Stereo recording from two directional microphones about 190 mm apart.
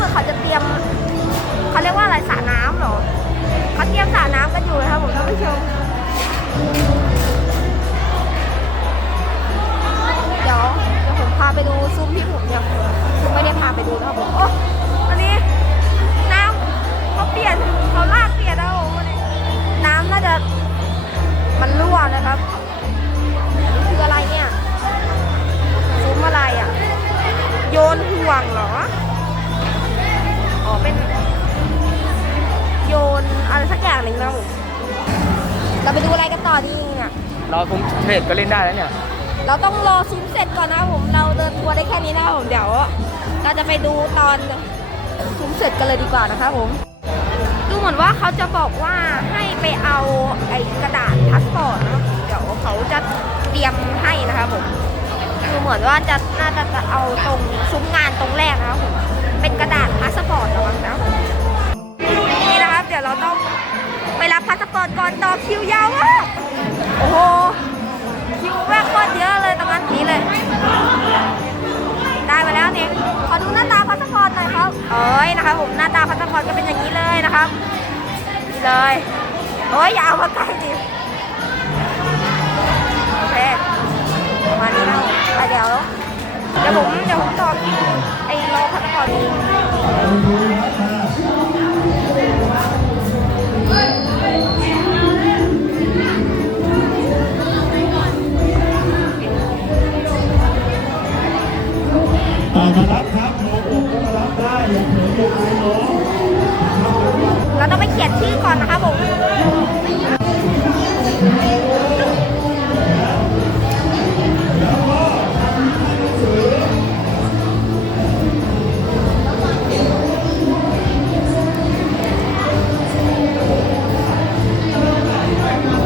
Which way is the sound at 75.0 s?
5° left (ahead or behind).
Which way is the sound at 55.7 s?
Centre (ahead or behind).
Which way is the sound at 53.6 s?
5° left (ahead or behind).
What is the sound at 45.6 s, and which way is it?
A woman's voice, 25° left (ahead or behind).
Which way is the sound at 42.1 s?
30° left (ahead or behind).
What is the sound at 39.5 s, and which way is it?
Speech, 25° left (ahead or behind).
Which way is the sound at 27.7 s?
Centre (ahead or behind).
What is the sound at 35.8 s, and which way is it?
Speech, 25° left (ahead or behind).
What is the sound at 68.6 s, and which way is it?
Chatter, centre (ahead or behind).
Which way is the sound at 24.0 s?
20° left (ahead or behind).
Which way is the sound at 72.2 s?
10° left (ahead or behind).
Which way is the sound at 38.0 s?
10° left (ahead or behind).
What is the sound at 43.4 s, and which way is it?
Speech, 30° left (ahead or behind).